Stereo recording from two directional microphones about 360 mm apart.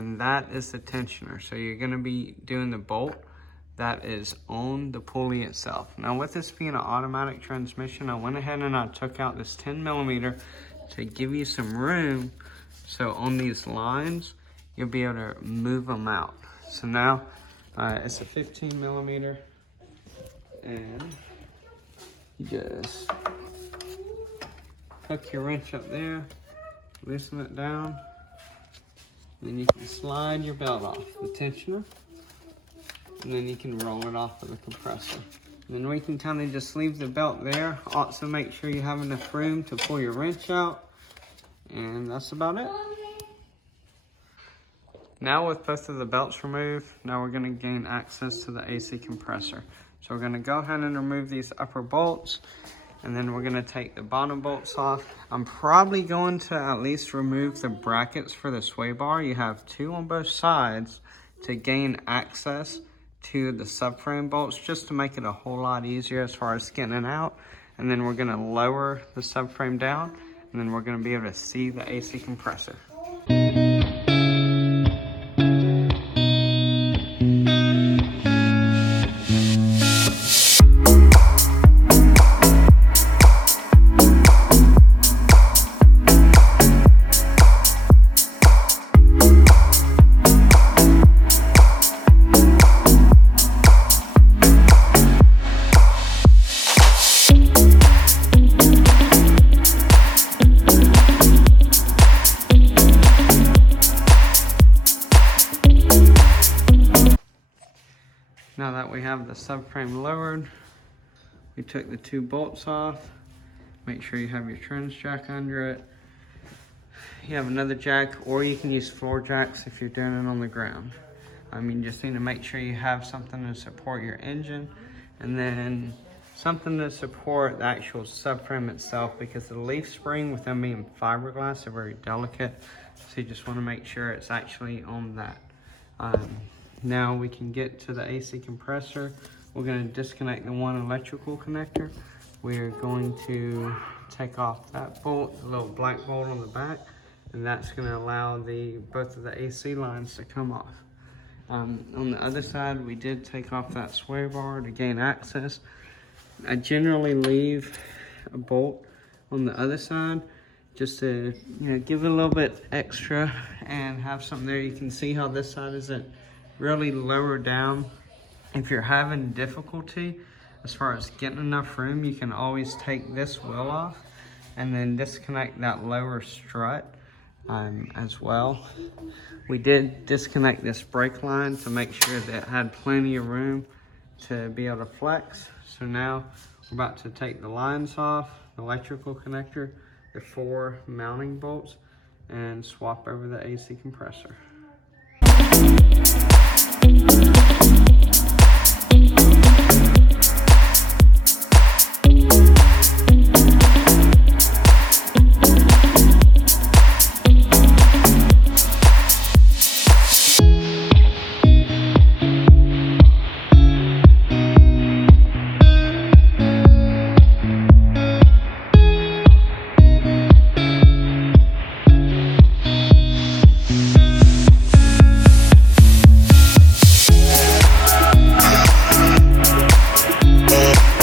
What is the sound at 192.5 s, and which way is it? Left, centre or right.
Speech, centre.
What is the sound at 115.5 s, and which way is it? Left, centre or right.
Speech, centre.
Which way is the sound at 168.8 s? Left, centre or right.
Centre.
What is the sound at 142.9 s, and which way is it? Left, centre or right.
Speech, centre.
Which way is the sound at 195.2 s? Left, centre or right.
Centre.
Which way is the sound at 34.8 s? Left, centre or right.
Right.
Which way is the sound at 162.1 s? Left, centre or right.
Centre.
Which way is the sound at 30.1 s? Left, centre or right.
Centre.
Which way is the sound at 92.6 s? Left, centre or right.
Centre.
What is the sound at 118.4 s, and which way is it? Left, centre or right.
Speech, centre.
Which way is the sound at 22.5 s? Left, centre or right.
Centre.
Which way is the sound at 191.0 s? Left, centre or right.
Centre.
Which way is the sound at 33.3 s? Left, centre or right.
Centre.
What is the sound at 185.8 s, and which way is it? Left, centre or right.
Speech, centre.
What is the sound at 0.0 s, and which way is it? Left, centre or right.
Speech, centre.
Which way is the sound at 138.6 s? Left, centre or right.
Centre.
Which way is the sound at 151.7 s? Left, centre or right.
Centre.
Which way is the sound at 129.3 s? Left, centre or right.
Centre.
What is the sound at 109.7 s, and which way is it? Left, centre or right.
Speech, centre.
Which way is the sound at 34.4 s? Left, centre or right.
Centre.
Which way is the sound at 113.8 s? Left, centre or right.
Centre.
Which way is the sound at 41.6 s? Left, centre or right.
Centre.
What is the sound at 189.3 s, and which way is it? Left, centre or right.
Speech, centre.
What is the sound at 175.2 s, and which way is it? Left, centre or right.
Speech, centre.